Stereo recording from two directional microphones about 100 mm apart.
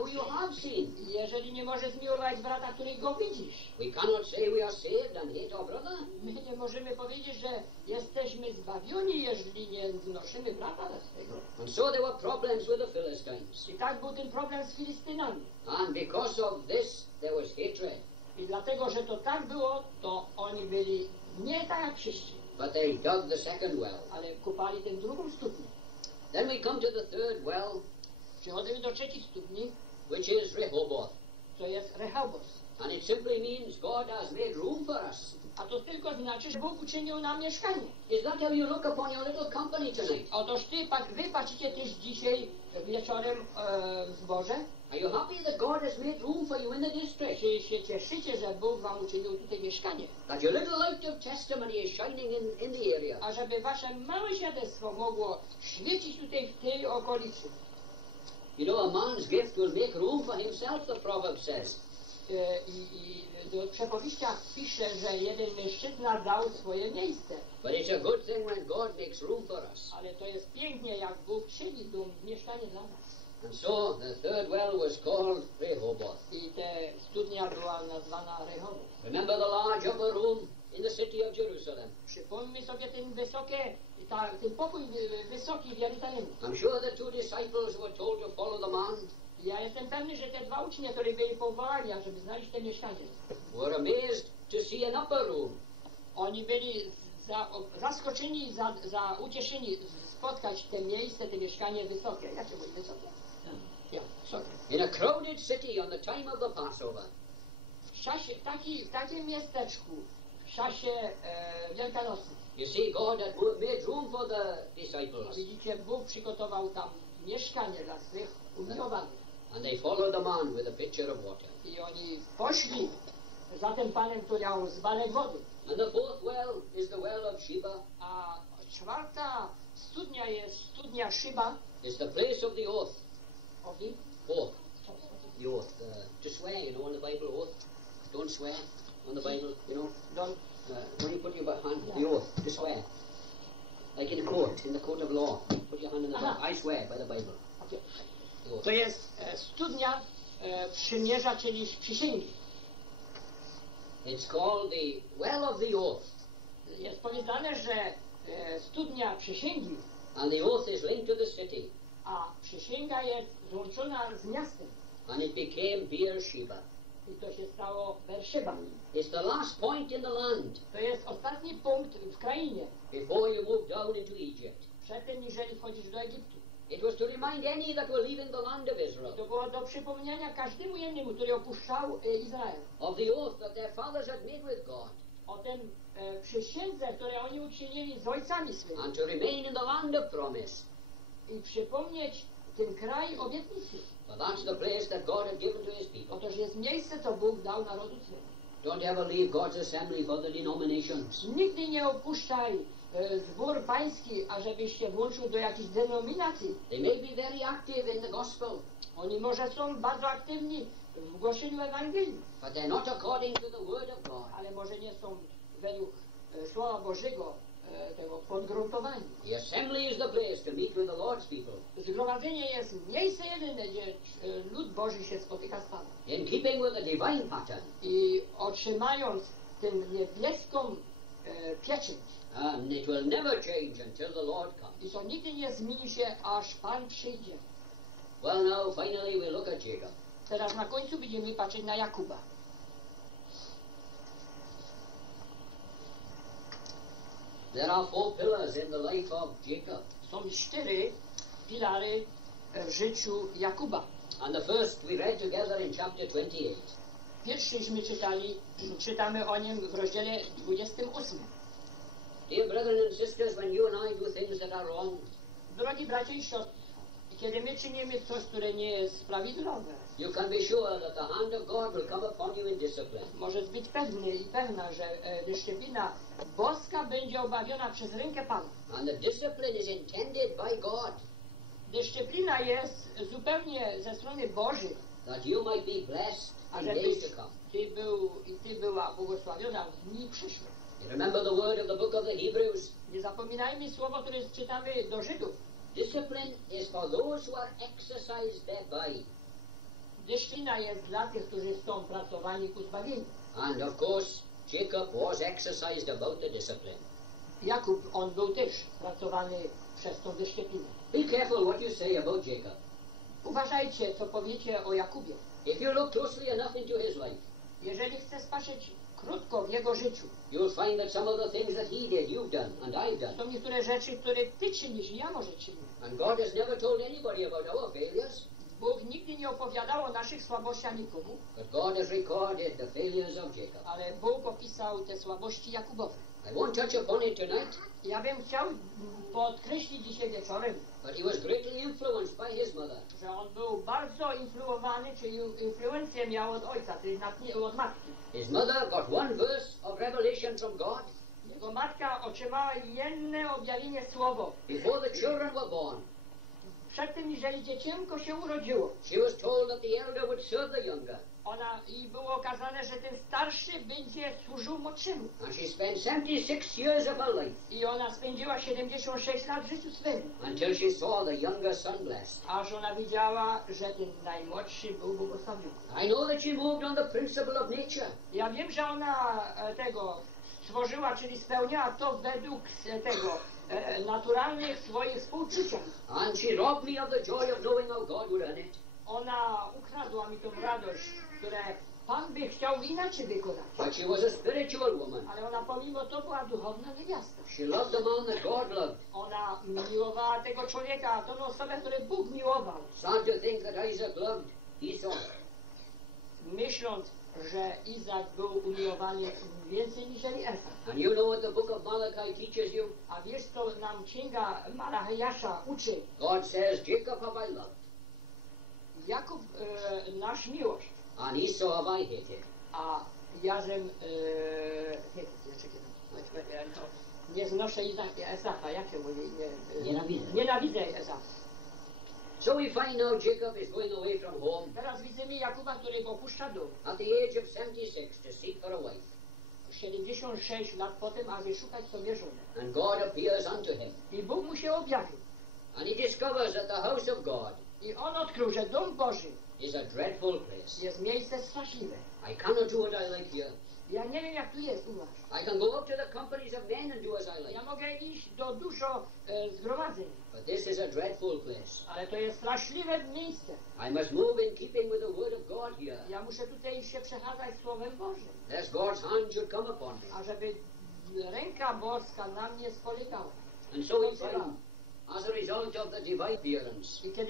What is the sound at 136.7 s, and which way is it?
Speech, 65° right (ahead or behind).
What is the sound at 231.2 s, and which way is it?
Speech, 40° right (ahead or behind).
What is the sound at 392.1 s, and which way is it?
A man's voice, 20° right (ahead or behind).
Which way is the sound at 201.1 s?
35° right (ahead or behind).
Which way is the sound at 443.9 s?
20° right (ahead or behind).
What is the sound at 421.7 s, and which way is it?
A woman's voice, 60° right (ahead or behind).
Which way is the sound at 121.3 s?
70° right (ahead or behind).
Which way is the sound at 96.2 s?
50° right (ahead or behind).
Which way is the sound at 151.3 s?
45° right (ahead or behind).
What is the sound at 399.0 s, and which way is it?
A man's voice, 25° right (ahead or behind).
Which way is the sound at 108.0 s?
70° right (ahead or behind).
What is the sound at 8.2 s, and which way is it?
A woman's voice, 70° right (ahead or behind).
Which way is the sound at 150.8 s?
35° right (ahead or behind).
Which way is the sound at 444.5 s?
30° right (ahead or behind).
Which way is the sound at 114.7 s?
70° right (ahead or behind).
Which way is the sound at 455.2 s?
50° right (ahead or behind).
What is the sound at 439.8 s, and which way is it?
A woman's voice, 25° right (ahead or behind).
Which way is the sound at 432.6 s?
40° right (ahead or behind).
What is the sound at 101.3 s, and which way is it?
A woman's voice, 70° right (ahead or behind).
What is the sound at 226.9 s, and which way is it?
Speech, 35° right (ahead or behind).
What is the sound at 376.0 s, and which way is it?
Speech, 25° right (ahead or behind).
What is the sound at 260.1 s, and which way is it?
Speech, 65° right (ahead or behind).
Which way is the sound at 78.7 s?
75° right (ahead or behind).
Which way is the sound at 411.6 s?
45° right (ahead or behind).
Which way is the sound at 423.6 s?
50° right (ahead or behind).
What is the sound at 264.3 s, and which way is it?
A man's voice, 50° right (ahead or behind).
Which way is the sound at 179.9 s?
50° right (ahead or behind).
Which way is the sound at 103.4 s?
65° right (ahead or behind).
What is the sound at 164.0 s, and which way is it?
A woman's voice, 30° right (ahead or behind).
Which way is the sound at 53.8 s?
70° right (ahead or behind).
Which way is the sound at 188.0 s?
30° right (ahead or behind).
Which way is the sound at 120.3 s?
40° right (ahead or behind).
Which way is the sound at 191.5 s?
60° right (ahead or behind).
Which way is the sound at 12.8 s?
70° right (ahead or behind).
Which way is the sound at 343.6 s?
25° right (ahead or behind).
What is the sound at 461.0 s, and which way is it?
A child's voice, 50° right (ahead or behind).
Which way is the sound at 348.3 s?
35° right (ahead or behind).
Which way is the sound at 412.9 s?
35° right (ahead or behind).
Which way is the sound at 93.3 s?
40° right (ahead or behind).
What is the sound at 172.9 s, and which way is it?
Speech, 35° right (ahead or behind).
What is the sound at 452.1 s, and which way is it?
A woman's voice, 20° right (ahead or behind).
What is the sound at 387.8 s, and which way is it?
Speech, 50° right (ahead or behind).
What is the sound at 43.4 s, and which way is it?
A woman's voice, 35° right (ahead or behind).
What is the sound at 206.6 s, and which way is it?
A woman's voice, 60° right (ahead or behind).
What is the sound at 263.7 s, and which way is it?
Speech, 40° right (ahead or behind).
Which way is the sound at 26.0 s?
35° right (ahead or behind).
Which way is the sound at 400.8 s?
30° right (ahead or behind).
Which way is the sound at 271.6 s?
35° right (ahead or behind).